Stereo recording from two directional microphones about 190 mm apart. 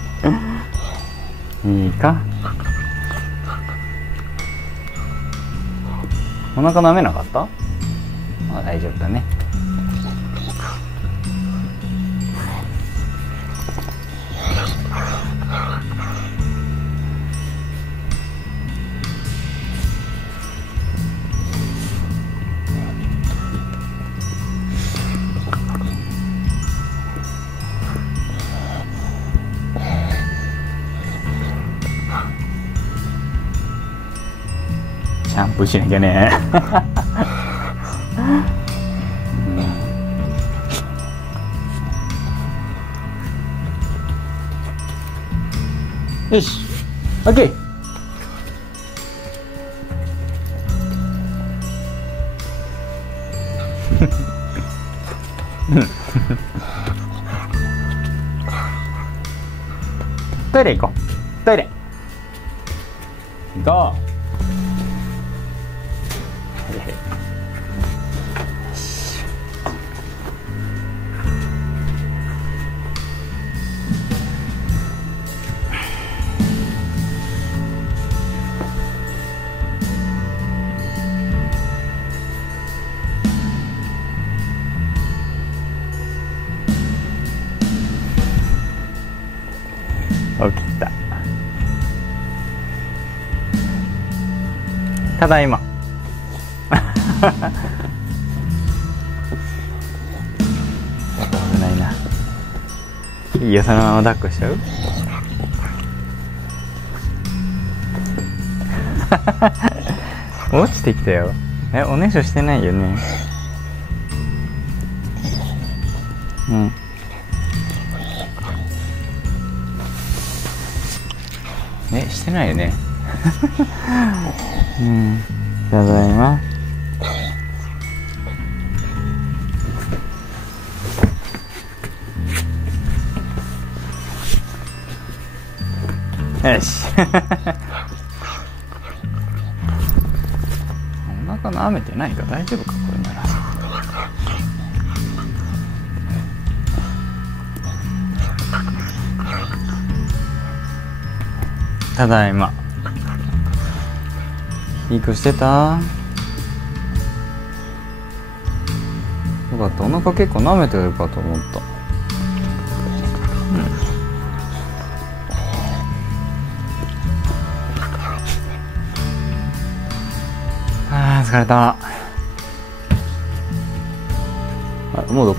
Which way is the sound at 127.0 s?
25° right (ahead or behind).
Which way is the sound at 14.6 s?
20° right (ahead or behind).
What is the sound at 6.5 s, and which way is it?
Speech, 10° left (ahead or behind).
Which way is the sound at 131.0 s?
10° right (ahead or behind).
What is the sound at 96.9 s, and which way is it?
Music, 10° left (ahead or behind).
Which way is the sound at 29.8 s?
25° left (ahead or behind).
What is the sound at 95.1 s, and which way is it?
Speech, 5° left (ahead or behind).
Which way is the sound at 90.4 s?
10° left (ahead or behind).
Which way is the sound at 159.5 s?
10° right (ahead or behind).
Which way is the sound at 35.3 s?
25° left (ahead or behind).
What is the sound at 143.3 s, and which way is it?
Dog, 15° right (ahead or behind).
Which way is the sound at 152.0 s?
Centre (ahead or behind).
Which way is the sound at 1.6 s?
15° left (ahead or behind).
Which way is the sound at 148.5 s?
10° right (ahead or behind).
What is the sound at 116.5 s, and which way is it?
Music, 30° left (ahead or behind).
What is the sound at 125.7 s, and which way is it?
Speech, 25° left (ahead or behind).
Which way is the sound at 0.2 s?
10° left (ahead or behind).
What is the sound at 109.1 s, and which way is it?
Music, 5° left (ahead or behind).